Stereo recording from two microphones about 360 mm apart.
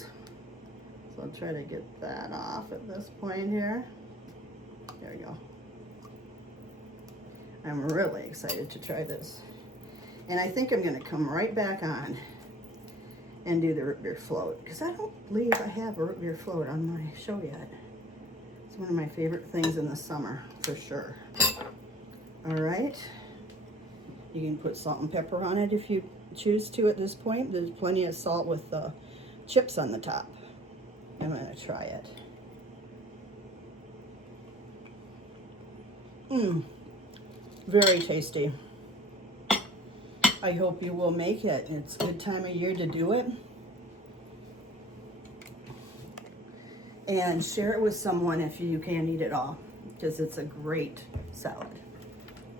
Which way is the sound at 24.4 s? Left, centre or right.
Centre.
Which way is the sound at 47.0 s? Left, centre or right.
Centre.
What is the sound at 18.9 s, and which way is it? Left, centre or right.
Speech, centre.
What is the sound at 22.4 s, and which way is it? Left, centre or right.
Speech, centre.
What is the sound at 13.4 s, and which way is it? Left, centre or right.
Speech, centre.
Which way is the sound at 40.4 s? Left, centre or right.
Centre.